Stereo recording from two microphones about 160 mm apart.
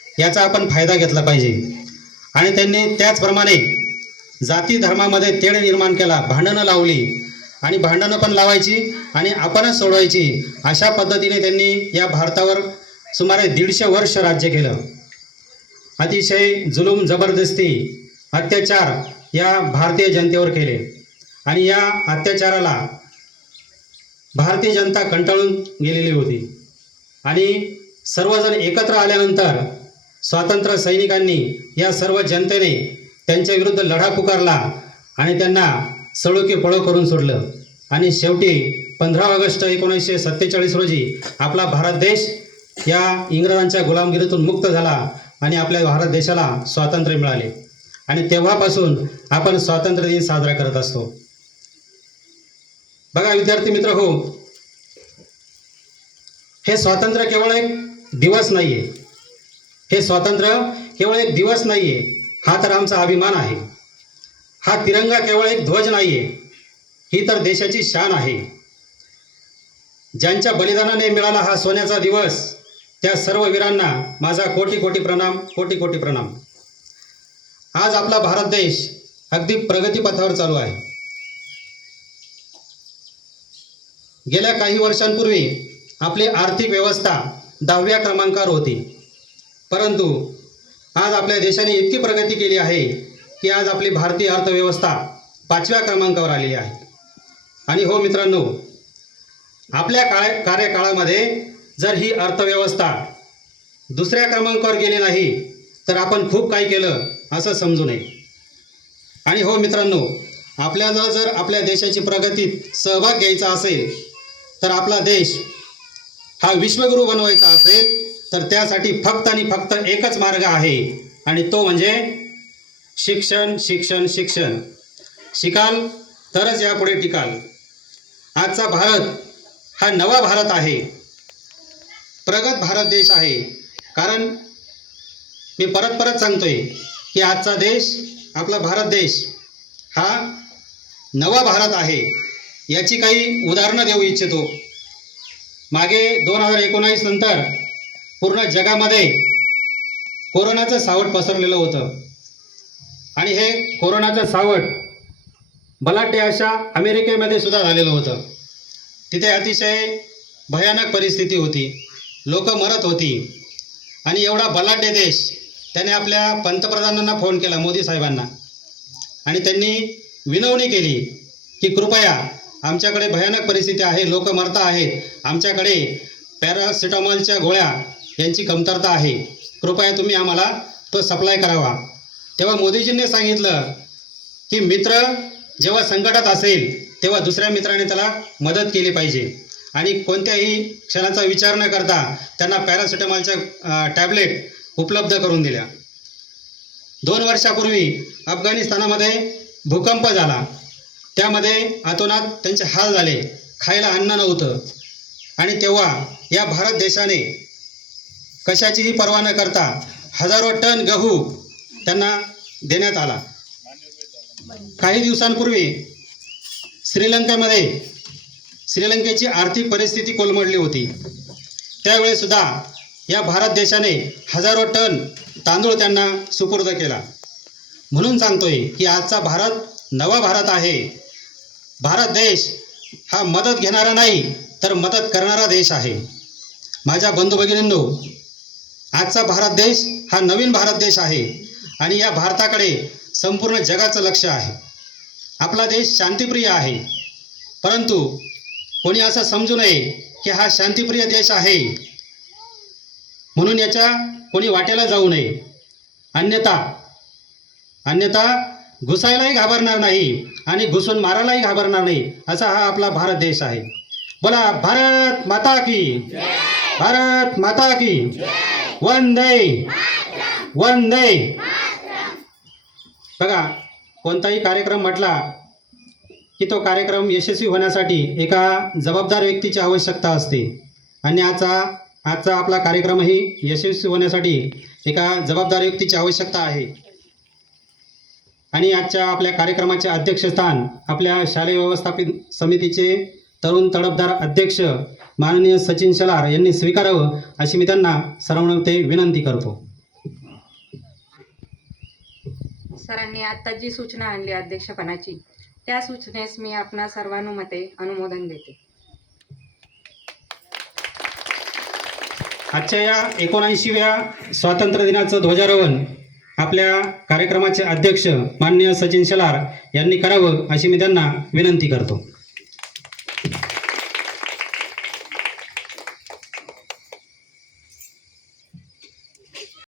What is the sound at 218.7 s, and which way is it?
A man's voice, 30° left (ahead or behind).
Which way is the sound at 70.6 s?
30° left (ahead or behind).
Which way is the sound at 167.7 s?
20° left (ahead or behind).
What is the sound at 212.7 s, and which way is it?
A man's voice, 25° left (ahead or behind).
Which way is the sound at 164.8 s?
20° left (ahead or behind).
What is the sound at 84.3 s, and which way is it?
A man's voice, 25° left (ahead or behind).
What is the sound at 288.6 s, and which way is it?
Speech, 20° left (ahead or behind).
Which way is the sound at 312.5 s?
15° left (ahead or behind).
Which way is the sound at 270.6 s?
20° left (ahead or behind).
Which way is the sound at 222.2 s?
25° left (ahead or behind).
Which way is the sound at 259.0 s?
20° left (ahead or behind).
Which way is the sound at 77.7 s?
25° left (ahead or behind).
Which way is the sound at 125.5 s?
25° left (ahead or behind).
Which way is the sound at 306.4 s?
15° left (ahead or behind).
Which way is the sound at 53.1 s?
25° left (ahead or behind).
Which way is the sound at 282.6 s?
20° left (ahead or behind).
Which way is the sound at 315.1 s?
45° left (ahead or behind).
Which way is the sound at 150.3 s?
35° left (ahead or behind).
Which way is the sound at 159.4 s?
20° left (ahead or behind).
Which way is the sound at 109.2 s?
25° left (ahead or behind).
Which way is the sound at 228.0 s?
25° left (ahead or behind).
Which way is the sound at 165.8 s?
5° right (ahead or behind).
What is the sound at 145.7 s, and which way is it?
A man's voice, 30° left (ahead or behind).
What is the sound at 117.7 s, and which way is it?
Speech, 25° left (ahead or behind).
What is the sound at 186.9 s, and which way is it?
A man's voice, 25° left (ahead or behind).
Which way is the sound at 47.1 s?
25° left (ahead or behind).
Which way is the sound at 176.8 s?
20° left (ahead or behind).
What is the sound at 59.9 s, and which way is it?
Speech, 25° left (ahead or behind).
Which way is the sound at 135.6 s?
20° left (ahead or behind).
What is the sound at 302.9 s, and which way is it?
Speech, 15° left (ahead or behind).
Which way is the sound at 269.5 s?
5° right (ahead or behind).